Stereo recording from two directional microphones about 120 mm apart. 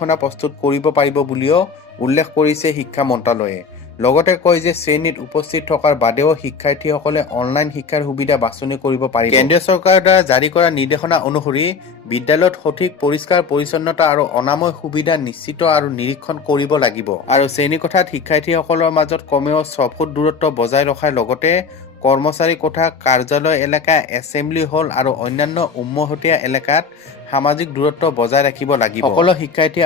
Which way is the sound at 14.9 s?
45° left (ahead or behind).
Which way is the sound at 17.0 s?
60° left (ahead or behind).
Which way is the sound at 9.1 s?
55° left (ahead or behind).